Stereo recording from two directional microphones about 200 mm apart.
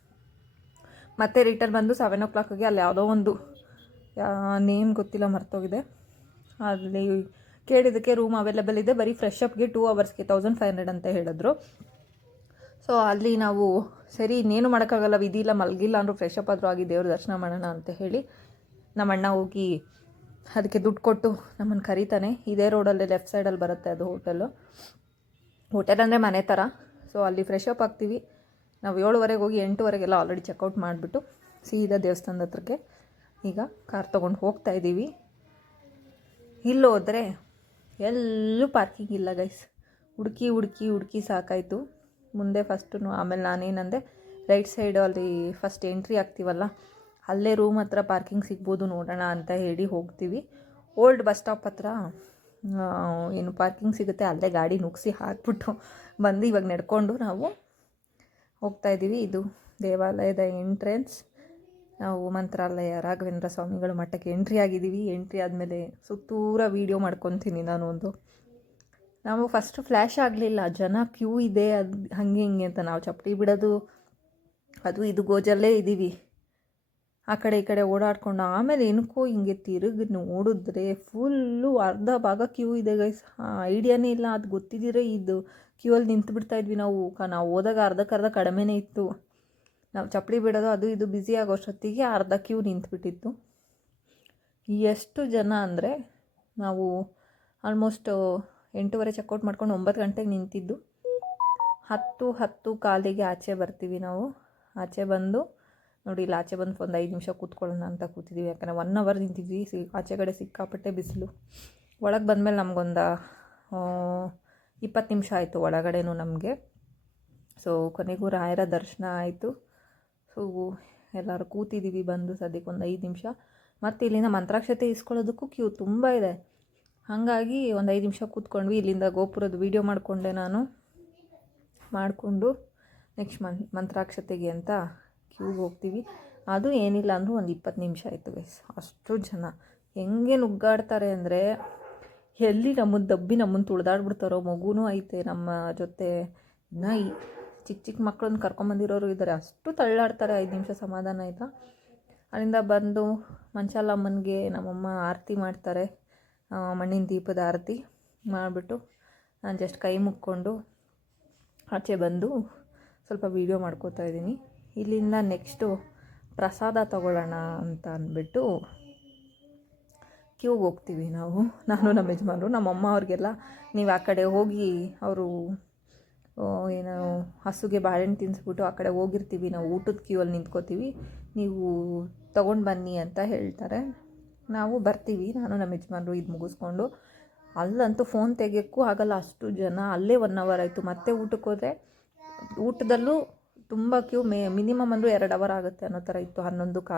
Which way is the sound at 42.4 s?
10° right (ahead or behind).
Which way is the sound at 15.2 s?
10° left (ahead or behind).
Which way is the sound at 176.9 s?
Centre (ahead or behind).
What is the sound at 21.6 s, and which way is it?
Speech, 5° right (ahead or behind).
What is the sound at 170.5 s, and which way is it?
A woman's voice, 10° left (ahead or behind).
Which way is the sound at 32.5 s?
15° left (ahead or behind).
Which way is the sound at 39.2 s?
10° right (ahead or behind).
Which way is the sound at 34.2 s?
10° left (ahead or behind).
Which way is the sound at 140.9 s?
10° left (ahead or behind).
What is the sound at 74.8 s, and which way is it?
Speech, 15° left (ahead or behind).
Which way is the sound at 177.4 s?
10° left (ahead or behind).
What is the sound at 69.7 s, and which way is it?
Speech, 10° left (ahead or behind).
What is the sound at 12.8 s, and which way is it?
A woman's voice, centre (ahead or behind).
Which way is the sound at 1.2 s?
15° left (ahead or behind).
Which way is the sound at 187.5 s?
10° left (ahead or behind).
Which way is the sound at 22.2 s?
15° left (ahead or behind).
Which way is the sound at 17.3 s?
5° left (ahead or behind).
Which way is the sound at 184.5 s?
15° left (ahead or behind).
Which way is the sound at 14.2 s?
10° right (ahead or behind).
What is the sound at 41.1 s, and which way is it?
Speech, 10° left (ahead or behind).